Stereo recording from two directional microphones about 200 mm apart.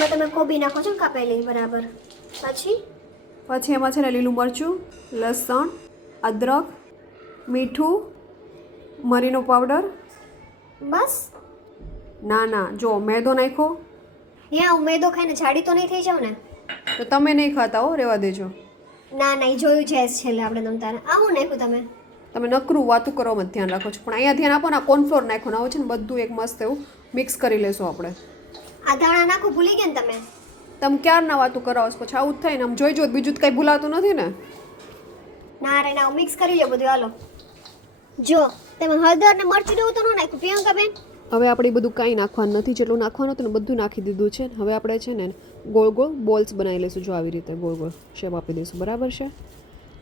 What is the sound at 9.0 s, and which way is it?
Speech, 10° left (ahead or behind).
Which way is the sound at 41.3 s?
20° left (ahead or behind).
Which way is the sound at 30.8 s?
10° left (ahead or behind).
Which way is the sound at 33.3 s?
15° left (ahead or behind).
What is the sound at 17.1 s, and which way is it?
A woman's voice, 10° left (ahead or behind).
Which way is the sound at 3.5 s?
10° left (ahead or behind).